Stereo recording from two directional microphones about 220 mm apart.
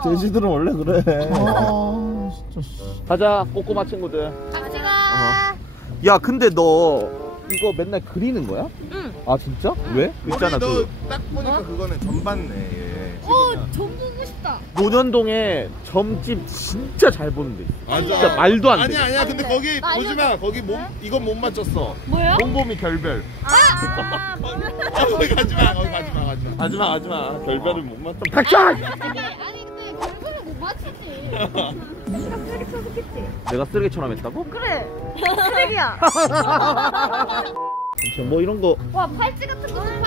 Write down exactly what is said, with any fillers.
돼지들은 원래 그래. 아, 진짜. 가자, 꼬꼬마 친구들. 같이 가. 어. 야, 근데 너 이거 맨날 그리는 거야? 응. 아, 진짜? 응. 왜? 있잖아, 그. 딱 보니까 어? 그거는 점 봤네. 얘. 어, 점 보고 싶다. 노년동에 점집 진짜 잘 보는 데 있어. 맞아. 진짜 말도 안 돼. 아니야, 아니야. 근데 거기 보지 마. 거기 못, 이건 못 맞췄어. 뭐요? 곰곰이 결별. 아, 아, 아, 거기 가지 마. 거기 가지 마. 가지 마. 가지 마, 가지 마. 결별을 못 맞춰. 닥쳐! 아니, 근데 결별을 못 맞추지. 내가 쓰레기처럼 했겠지. 내가 쓰레기처럼 했다고? 그래. 쓰레기야. 뭐 이런 거. 와, 팔찌 같은 거.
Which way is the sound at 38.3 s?
35° left (ahead or behind).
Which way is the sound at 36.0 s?
Centre (ahead or behind).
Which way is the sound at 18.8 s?
30° left (ahead or behind).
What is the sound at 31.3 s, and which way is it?
Speech, 35° left (ahead or behind).